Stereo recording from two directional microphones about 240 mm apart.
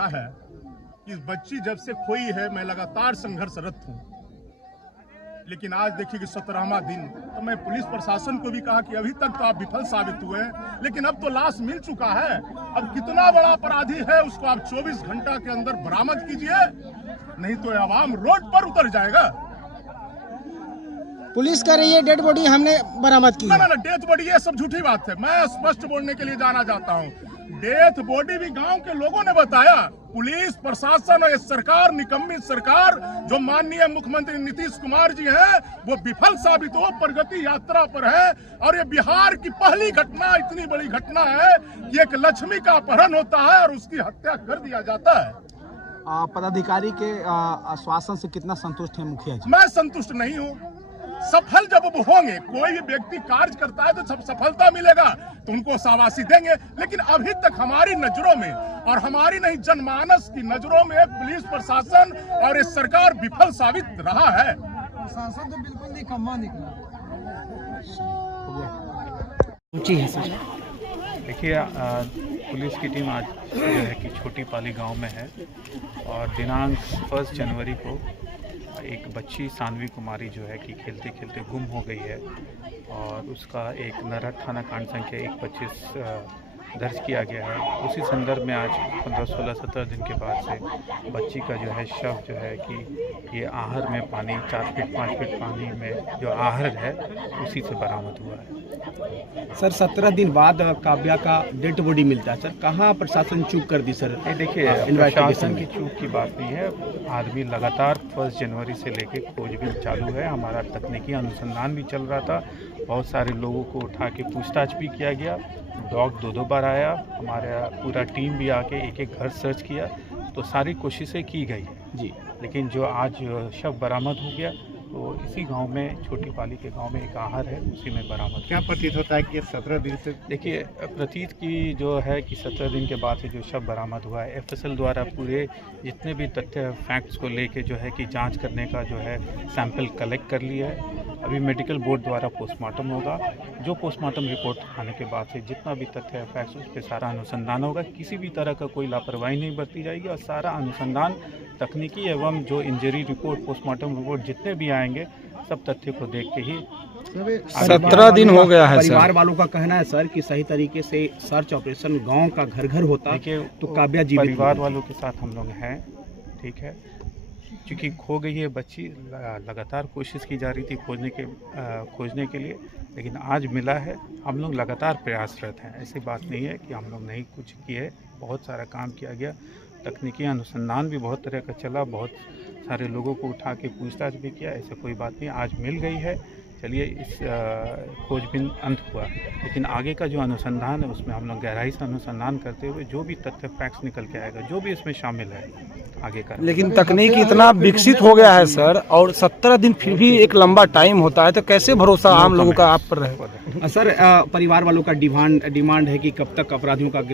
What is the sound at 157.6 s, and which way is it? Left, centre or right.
Speech, centre.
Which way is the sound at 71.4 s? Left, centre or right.
Centre.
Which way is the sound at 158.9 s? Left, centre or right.
Right.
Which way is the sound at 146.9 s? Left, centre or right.
Centre.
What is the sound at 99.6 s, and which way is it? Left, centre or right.
Speech, right.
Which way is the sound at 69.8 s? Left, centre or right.
Right.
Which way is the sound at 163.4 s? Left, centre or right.
Right.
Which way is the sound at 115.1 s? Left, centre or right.
Centre.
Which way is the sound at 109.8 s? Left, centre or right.
Centre.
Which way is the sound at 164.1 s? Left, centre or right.
Centre.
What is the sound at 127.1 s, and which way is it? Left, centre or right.
Speech, centre.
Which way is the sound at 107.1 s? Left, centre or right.
Centre.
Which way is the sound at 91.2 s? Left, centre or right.
Centre.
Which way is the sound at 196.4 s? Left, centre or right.
Centre.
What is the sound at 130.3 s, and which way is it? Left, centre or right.
Speech, centre.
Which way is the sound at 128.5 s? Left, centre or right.
Right.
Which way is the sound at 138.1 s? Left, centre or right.
Centre.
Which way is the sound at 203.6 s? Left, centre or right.
Right.